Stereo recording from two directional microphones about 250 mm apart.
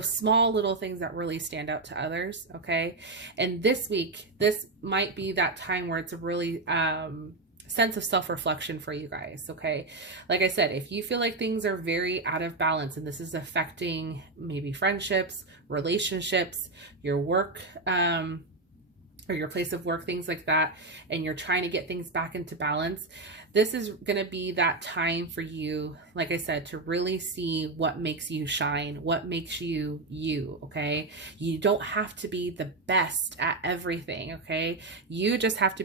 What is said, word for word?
small little things that really stand out to others. Okay. And this week, this might be that time where it's a really, um, sense of self-reflection for you guys. Okay. Like I said, if you feel like things are very out of balance and this is affecting maybe friendships, relationships, your work, um, or your place of work, things like that, and you're trying to get things back into balance, this is going to be that time for you, like I said, to really see what makes you shine, what makes you you, okay? You don't have to be the best at everything, okay? You just have to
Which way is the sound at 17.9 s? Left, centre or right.
Right.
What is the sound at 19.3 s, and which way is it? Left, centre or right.
Speech, right.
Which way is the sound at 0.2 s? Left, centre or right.
Right.